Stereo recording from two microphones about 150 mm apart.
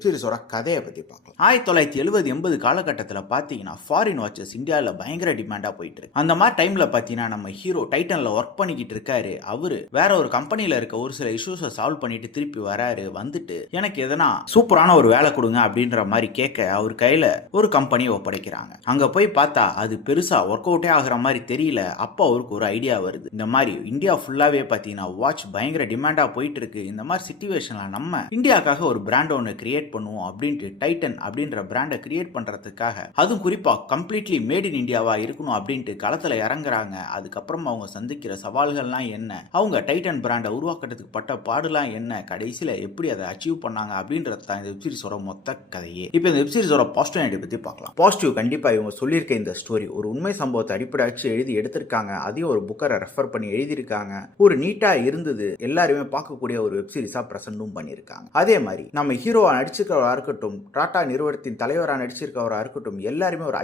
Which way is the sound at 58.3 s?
20° left (ahead or behind).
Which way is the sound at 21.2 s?
40° left (ahead or behind).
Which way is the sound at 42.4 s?
35° left (ahead or behind).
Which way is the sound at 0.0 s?
25° left (ahead or behind).